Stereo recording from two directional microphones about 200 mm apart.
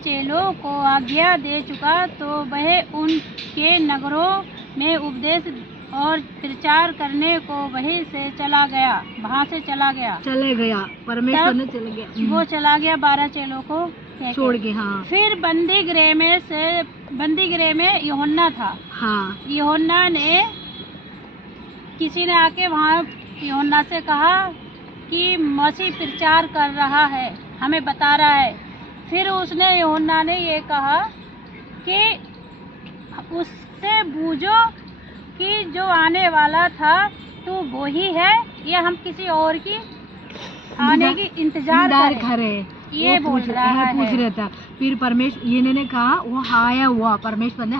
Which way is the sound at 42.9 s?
15° right (ahead or behind).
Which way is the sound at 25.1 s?
15° right (ahead or behind).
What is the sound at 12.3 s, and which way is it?
Speech, 15° right (ahead or behind).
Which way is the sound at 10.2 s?
10° left (ahead or behind).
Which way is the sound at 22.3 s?
15° right (ahead or behind).